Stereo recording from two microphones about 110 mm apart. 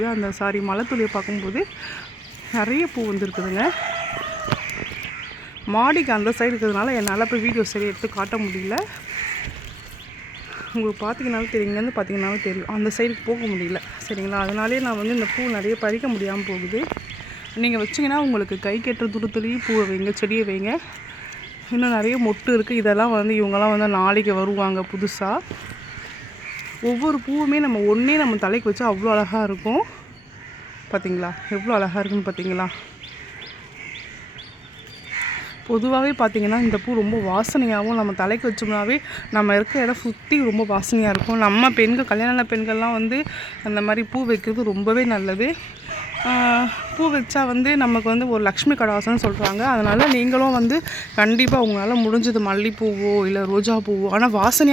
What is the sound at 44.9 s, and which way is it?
Speech, 45° left (ahead or behind).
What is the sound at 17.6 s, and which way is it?
Speech, 45° left (ahead or behind).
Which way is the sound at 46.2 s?
70° left (ahead or behind).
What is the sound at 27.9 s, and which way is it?
Speech, 40° left (ahead or behind).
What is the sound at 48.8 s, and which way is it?
Speech, 20° left (ahead or behind).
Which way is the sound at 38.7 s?
45° left (ahead or behind).